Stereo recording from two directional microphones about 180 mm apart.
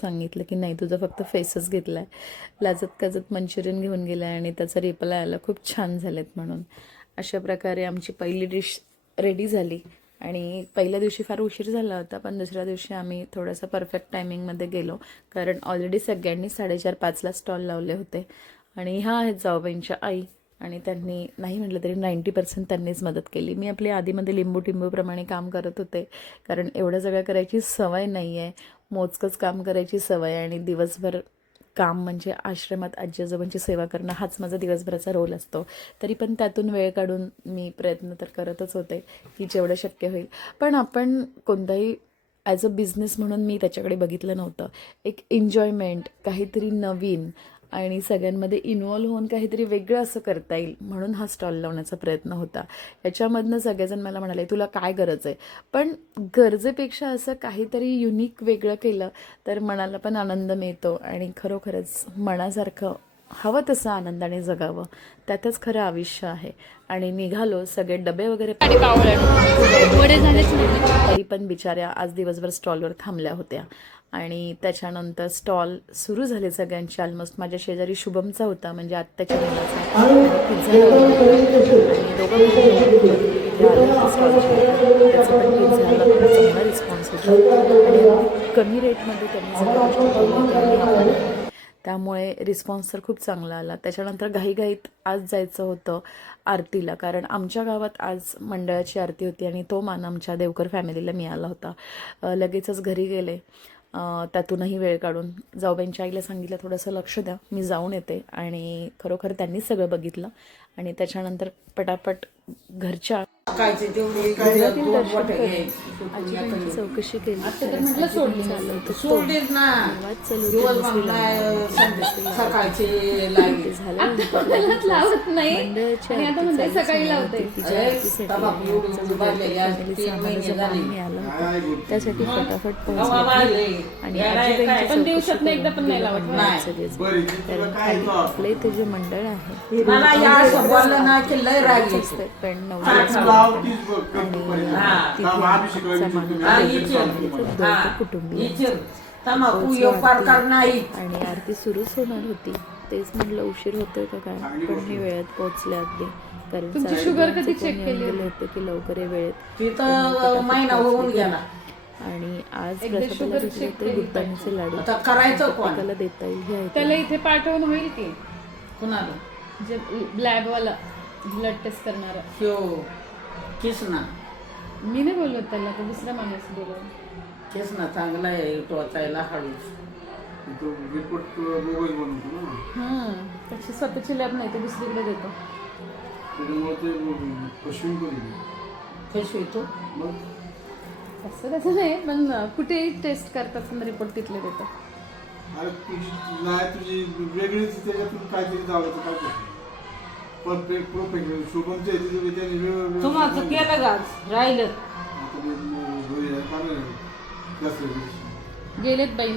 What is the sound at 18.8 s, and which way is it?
Speech, 5° left (ahead or behind).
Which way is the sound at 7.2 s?
Centre (ahead or behind).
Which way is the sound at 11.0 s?
10° left (ahead or behind).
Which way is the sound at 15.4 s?
Centre (ahead or behind).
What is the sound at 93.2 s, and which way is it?
A woman's voice, 15° left (ahead or behind).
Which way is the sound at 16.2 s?
25° left (ahead or behind).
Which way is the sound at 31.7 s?
25° left (ahead or behind).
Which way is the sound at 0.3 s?
20° left (ahead or behind).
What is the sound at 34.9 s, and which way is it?
A woman's voice, 25° left (ahead or behind).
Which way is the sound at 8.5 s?
20° left (ahead or behind).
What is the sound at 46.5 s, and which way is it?
A woman's voice, 20° left (ahead or behind).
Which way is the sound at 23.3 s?
20° left (ahead or behind).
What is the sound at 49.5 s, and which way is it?
A woman's voice, 20° left (ahead or behind).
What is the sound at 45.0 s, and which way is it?
A woman's voice, 20° left (ahead or behind).